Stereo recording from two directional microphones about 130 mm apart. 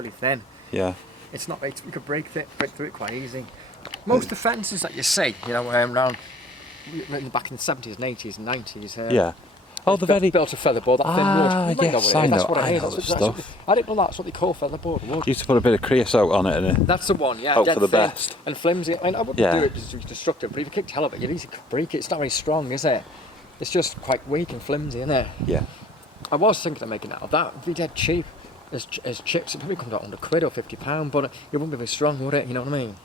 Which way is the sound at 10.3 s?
40° left (ahead or behind).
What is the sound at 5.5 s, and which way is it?
Speech, 20° left (ahead or behind).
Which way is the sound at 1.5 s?
40° right (ahead or behind).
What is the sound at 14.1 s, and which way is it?
Speech, 35° left (ahead or behind).